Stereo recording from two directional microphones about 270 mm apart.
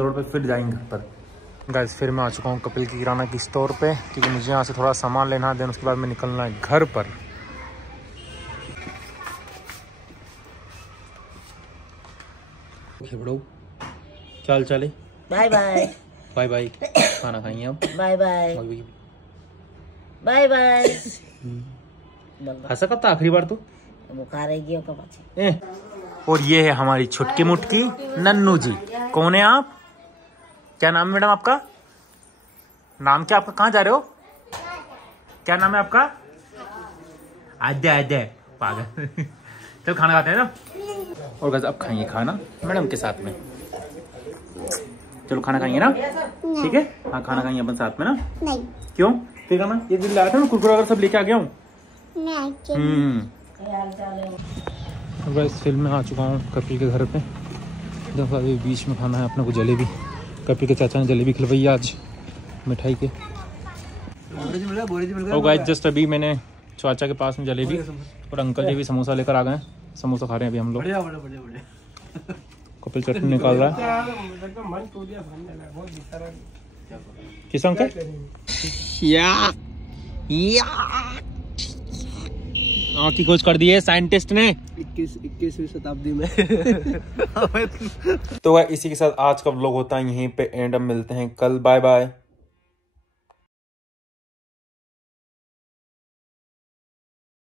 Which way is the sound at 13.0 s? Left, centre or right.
Centre.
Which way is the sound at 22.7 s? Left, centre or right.
Centre.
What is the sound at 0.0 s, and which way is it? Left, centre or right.
Speech, centre.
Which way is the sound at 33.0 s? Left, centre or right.
Centre.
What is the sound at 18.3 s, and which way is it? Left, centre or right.
Speech, left.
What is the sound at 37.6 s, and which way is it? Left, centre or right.
A man's voice, centre.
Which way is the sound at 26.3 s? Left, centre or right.
Centre.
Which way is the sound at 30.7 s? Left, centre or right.
Centre.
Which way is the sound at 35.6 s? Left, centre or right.
Centre.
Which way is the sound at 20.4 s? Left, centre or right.
Left.